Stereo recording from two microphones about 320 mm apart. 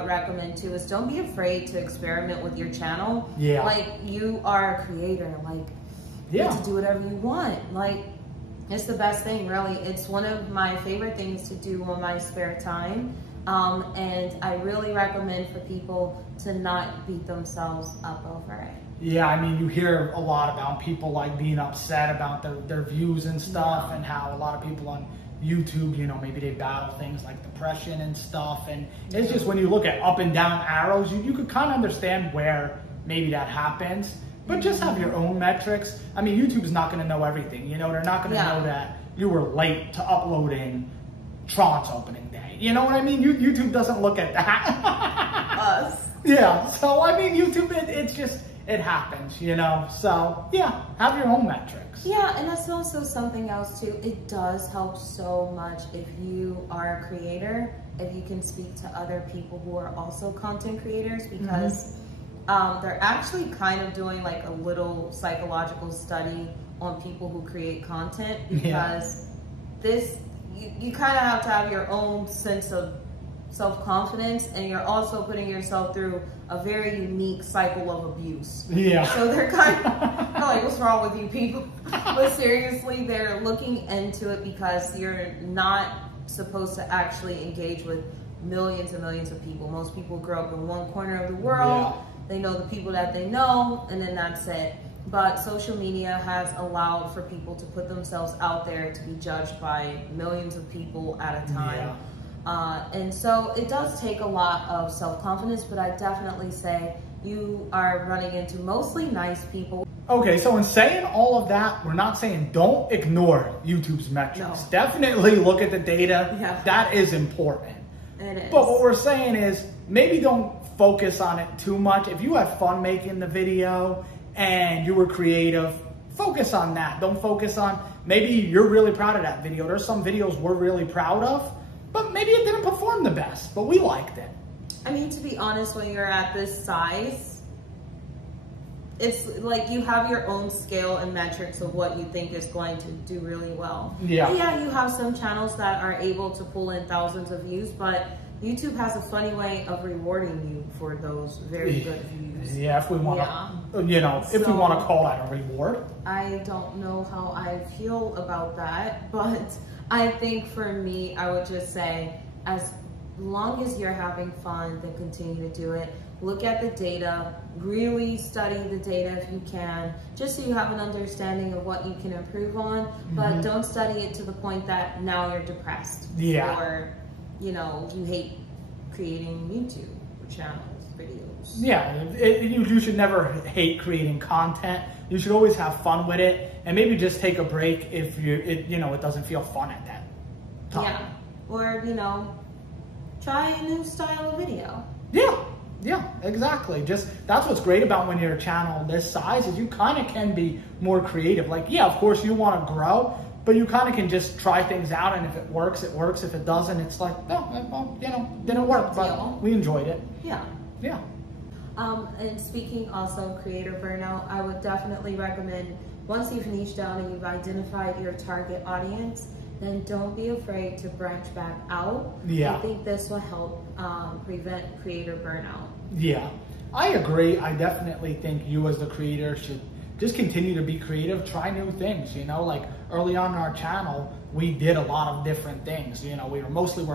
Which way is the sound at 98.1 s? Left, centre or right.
Centre.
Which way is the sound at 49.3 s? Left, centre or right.
Centre.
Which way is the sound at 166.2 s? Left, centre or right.
Centre.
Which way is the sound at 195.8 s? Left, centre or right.
Centre.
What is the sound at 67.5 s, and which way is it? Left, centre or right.
A woman's voice, centre.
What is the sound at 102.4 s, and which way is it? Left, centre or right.
A woman's voice, centre.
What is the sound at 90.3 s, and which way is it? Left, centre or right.
A woman's voice, centre.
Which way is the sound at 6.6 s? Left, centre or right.
Centre.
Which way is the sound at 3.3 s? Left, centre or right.
Centre.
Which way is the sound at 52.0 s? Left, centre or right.
Centre.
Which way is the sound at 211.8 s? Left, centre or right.
Centre.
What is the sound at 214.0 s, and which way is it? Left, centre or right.
Speech, centre.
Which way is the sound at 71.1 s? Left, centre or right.
Centre.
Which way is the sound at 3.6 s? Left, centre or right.
Centre.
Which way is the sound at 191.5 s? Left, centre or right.
Centre.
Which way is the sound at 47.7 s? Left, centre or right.
Centre.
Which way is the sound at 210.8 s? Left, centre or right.
Centre.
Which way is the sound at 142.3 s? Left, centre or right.
Centre.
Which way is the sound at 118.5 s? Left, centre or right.
Centre.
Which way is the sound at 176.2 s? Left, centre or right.
Centre.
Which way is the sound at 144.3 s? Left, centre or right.
Centre.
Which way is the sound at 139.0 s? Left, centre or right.
Centre.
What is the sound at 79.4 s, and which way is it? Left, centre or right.
A woman's voice, centre.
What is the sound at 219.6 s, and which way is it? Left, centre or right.
Speech, centre.